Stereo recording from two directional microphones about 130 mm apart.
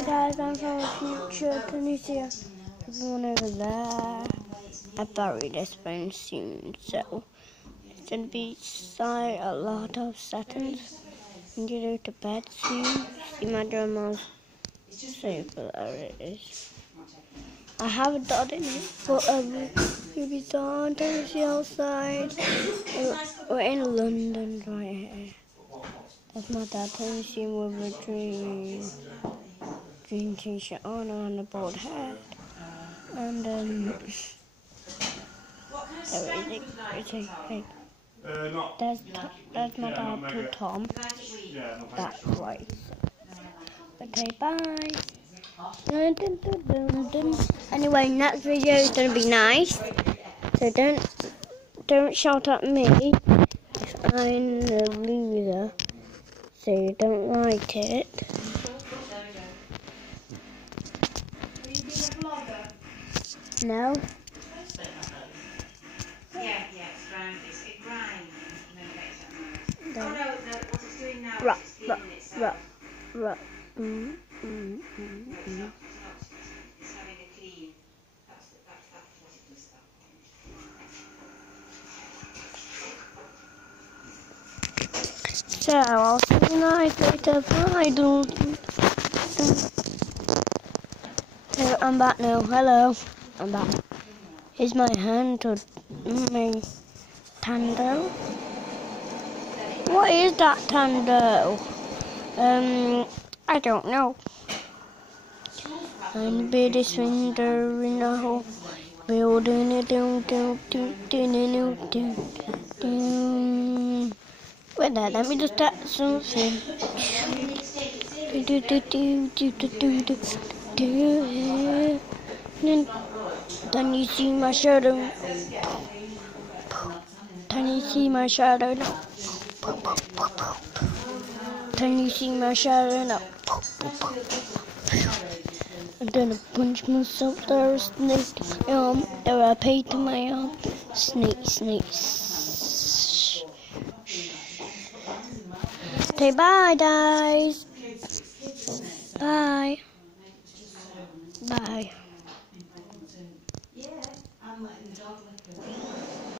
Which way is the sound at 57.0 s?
40° right (ahead or behind).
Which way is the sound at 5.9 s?
Centre (ahead or behind).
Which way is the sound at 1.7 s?
10° left (ahead or behind).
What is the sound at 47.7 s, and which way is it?
A woman's voice, 10° left (ahead or behind).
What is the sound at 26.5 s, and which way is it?
Speech, 10° right (ahead or behind).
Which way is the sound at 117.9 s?
5° left (ahead or behind).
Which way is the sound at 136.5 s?
25° right (ahead or behind).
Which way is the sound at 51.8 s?
10° right (ahead or behind).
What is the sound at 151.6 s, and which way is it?
A woman's voice, centre (ahead or behind).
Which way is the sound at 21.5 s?
15° right (ahead or behind).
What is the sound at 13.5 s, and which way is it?
Speech, 10° right (ahead or behind).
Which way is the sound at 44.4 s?
15° right (ahead or behind).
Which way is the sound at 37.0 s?
5° left (ahead or behind).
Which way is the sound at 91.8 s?
Centre (ahead or behind).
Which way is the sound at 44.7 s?
10° right (ahead or behind).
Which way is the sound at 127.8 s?
10° left (ahead or behind).